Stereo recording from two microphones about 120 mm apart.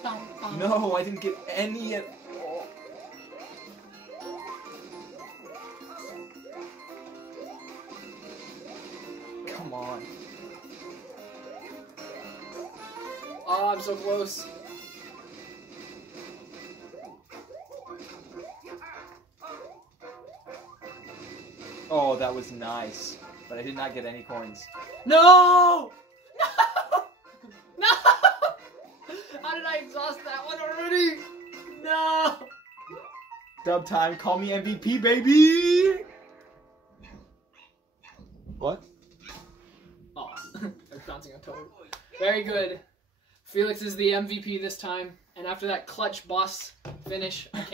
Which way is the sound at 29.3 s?
55° left (ahead or behind).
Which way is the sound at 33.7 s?
35° left (ahead or behind).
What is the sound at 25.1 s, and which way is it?
Speech, 55° left (ahead or behind).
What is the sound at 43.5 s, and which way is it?
Speech, 55° left (ahead or behind).